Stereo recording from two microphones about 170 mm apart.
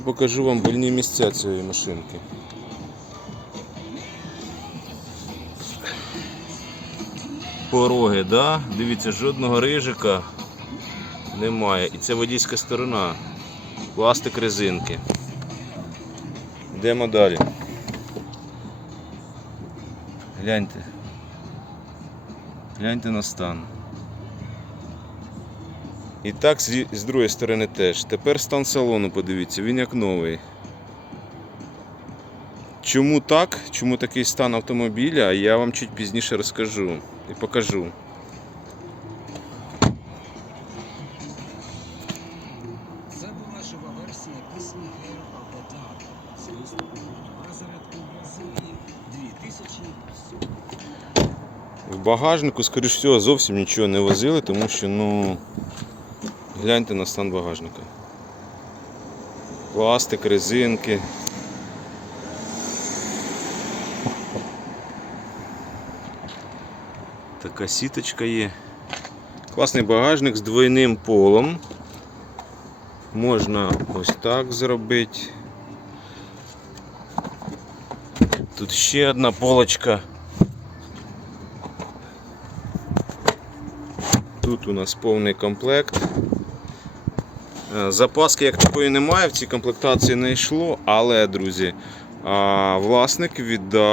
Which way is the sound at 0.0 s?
25° right (ahead or behind).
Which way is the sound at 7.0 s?
70° right (ahead or behind).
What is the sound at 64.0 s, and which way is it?
Train, 45° right (ahead or behind).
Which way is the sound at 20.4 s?
5° left (ahead or behind).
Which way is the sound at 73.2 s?
15° left (ahead or behind).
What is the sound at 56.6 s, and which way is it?
Speech, centre (ahead or behind).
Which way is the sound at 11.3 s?
10° left (ahead or behind).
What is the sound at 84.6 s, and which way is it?
Speech, 5° left (ahead or behind).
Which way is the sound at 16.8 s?
Centre (ahead or behind).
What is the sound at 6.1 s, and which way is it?
Music, 55° right (ahead or behind).